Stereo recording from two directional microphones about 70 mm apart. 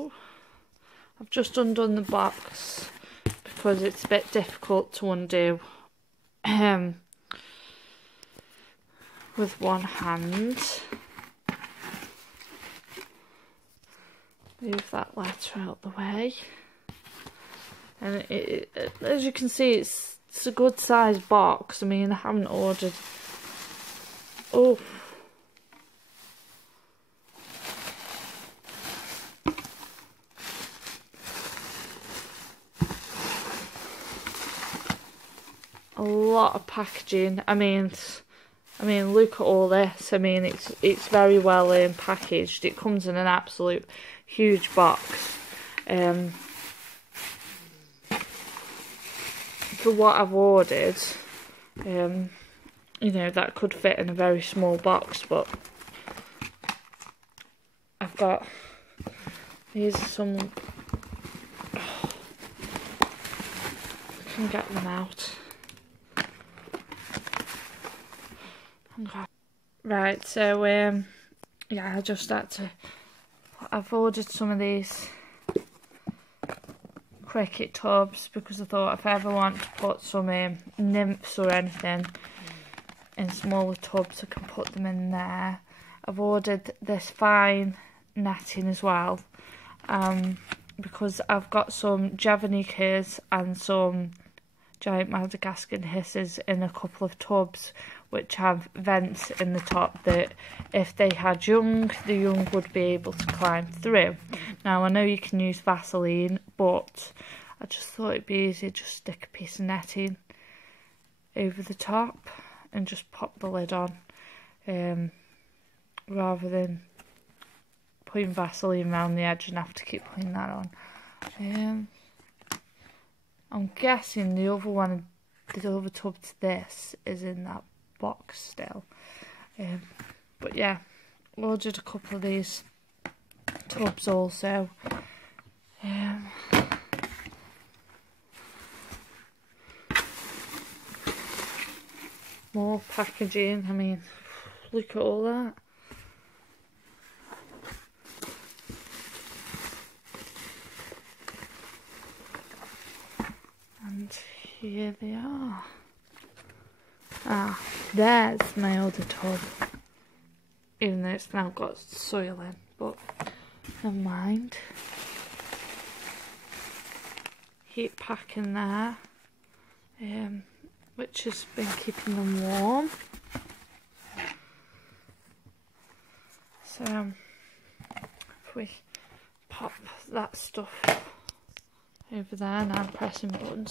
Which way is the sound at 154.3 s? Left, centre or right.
Left.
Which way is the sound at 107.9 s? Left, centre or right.
Left.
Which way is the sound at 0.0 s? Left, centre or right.
Centre.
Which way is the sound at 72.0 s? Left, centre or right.
Left.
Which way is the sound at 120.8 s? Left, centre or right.
Left.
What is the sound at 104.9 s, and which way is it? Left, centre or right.
Speech, left.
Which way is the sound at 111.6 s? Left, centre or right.
Left.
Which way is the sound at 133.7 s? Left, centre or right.
Left.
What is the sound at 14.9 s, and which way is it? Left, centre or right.
Speech, centre.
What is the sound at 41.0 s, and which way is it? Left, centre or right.
Speech, centre.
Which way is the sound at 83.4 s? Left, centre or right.
Left.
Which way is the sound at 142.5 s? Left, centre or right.
Left.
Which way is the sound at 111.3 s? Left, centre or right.
Left.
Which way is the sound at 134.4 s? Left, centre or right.
Left.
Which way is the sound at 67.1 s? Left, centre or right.
Left.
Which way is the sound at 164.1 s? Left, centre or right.
Left.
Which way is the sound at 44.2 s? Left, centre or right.
Left.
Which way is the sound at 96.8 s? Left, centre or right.
Left.